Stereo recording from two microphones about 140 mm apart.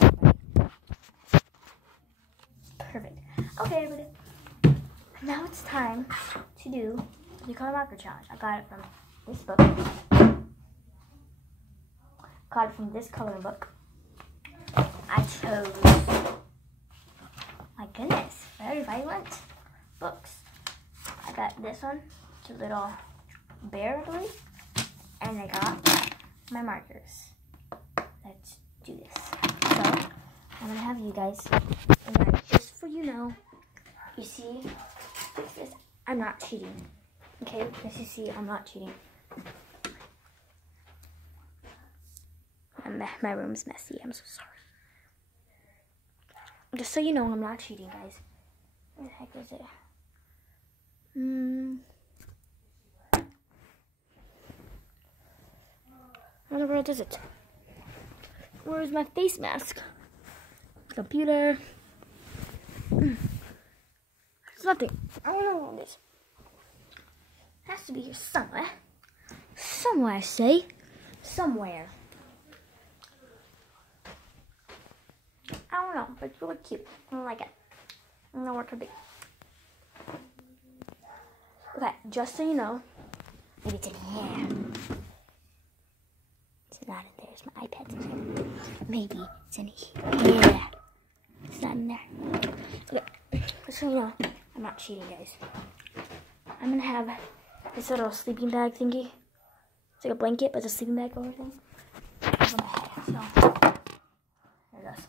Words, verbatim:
Perfect. Okay, everybody. Now it's time to do the color marker challenge. I got it from this book. Got it from this coloring book. I chose, my goodness, very violent books. I got this one, it's a little bear, I believe. And I got my markers. Let's do this. So, I'm going to have you guys, and just so you know, you see, this is, I'm not cheating. Okay, as you see, I'm not cheating. I'm, my room's messy, I'm so sorry. Just so you know, I'm not cheating, guys. Where the heck is it? Hmm. Where in the world is it? Where's my face mask? Computer. There's nothing. I don't know where it is. It has to be here somewhere. Somewhere, I say. Somewhere. I don't know, but it's really cute. I like it. I don't know where it could be. Okay, just so you know, maybe it's in here. It's not in there. It's my iPad's in here. Maybe it's in here. It's not in there. Okay, just so you know, I'm not cheating, guys. I'm gonna have this little sleeping bag thingy. It's like a blanket, but it's a sleeping bag over thing. Over my head. So, there it goes.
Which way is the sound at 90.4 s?
40° right (ahead or behind).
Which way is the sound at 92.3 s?
30° right (ahead or behind).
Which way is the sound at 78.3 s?
10° right (ahead or behind).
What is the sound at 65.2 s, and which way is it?
Speech, 65° right (ahead or behind).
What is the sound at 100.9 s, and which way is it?
Speech, 10° right (ahead or behind).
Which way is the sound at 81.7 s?
5° right (ahead or behind).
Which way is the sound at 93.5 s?
25° right (ahead or behind).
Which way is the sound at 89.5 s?
55° right (ahead or behind).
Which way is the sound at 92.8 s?
45° right (ahead or behind).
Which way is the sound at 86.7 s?
15° right (ahead or behind).